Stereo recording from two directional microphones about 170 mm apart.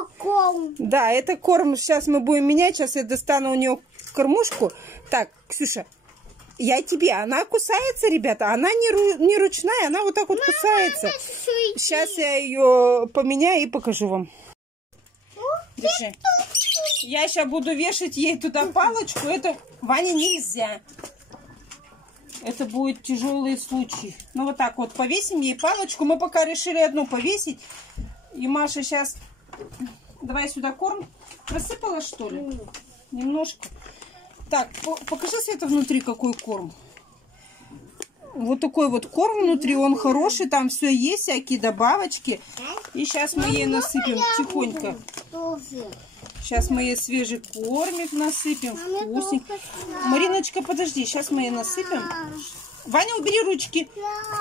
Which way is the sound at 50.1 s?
40° left (ahead or behind).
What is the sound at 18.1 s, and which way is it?
Speech, 30° left (ahead or behind).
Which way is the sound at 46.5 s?
30° left (ahead or behind).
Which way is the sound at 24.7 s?
20° left (ahead or behind).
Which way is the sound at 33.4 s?
30° left (ahead or behind).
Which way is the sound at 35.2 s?
30° left (ahead or behind).